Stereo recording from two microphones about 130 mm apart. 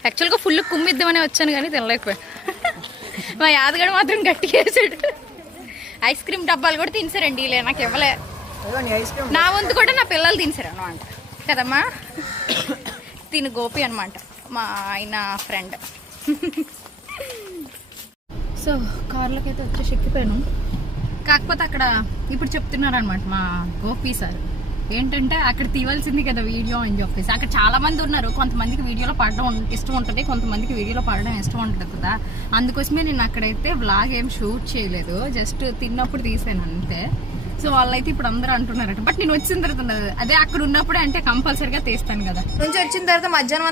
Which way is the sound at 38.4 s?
25° right (ahead or behind).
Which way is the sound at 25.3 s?
30° right (ahead or behind).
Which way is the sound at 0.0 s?
5° right (ahead or behind).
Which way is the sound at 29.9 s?
25° right (ahead or behind).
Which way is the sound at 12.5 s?
30° right (ahead or behind).